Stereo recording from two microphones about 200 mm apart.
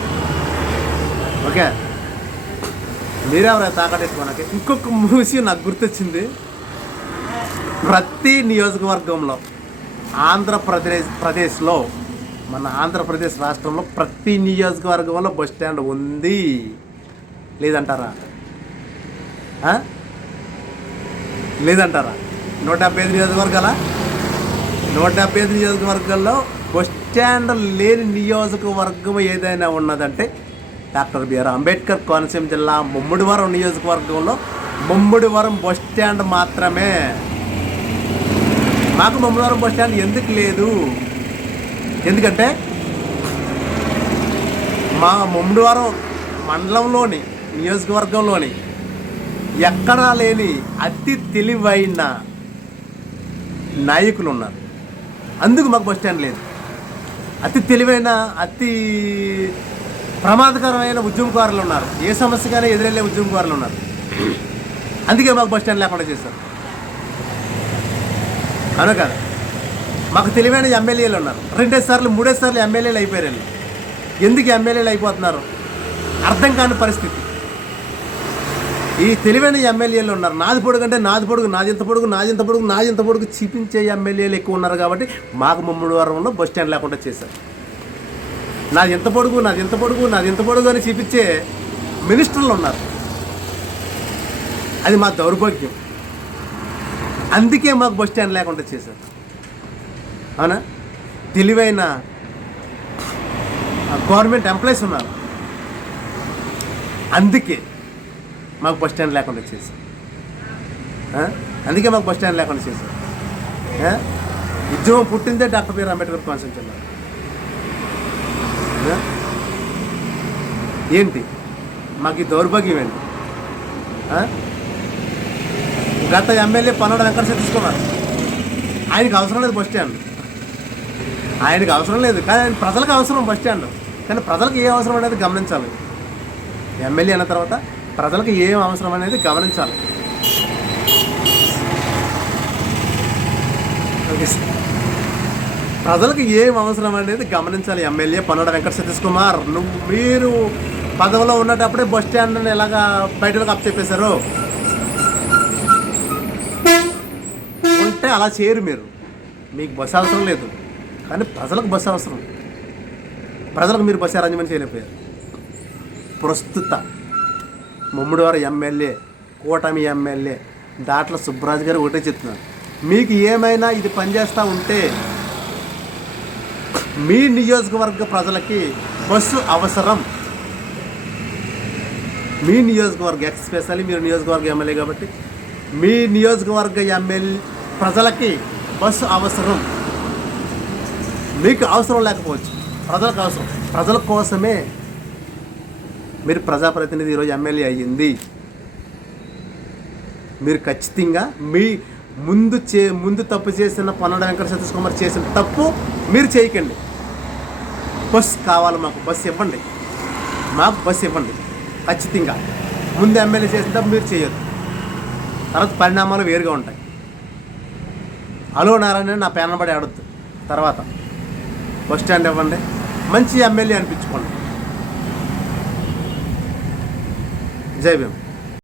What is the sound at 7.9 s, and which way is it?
Speech, 10° right (ahead or behind).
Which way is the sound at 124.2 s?
10° right (ahead or behind).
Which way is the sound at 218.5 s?
10° right (ahead or behind).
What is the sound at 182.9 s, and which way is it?
A man's voice, 10° right (ahead or behind).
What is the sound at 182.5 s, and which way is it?
Speech, 10° right (ahead or behind).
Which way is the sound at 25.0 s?
10° right (ahead or behind).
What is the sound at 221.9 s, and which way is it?
A man's voice, 10° right (ahead or behind).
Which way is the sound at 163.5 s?
10° right (ahead or behind).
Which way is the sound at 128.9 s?
10° right (ahead or behind).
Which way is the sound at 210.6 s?
10° right (ahead or behind).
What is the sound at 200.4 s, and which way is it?
A man's voice, 15° right (ahead or behind).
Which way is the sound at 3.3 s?
10° right (ahead or behind).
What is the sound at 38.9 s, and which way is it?
Speech, 10° right (ahead or behind).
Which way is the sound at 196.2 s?
10° right (ahead or behind).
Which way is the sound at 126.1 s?
10° right (ahead or behind).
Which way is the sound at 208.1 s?
10° right (ahead or behind).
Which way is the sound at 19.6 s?
10° right (ahead or behind).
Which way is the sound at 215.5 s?
10° right (ahead or behind).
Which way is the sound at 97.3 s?
10° right (ahead or behind).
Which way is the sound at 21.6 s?
10° right (ahead or behind).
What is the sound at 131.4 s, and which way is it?
Speech, 10° right (ahead or behind).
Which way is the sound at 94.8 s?
10° right (ahead or behind).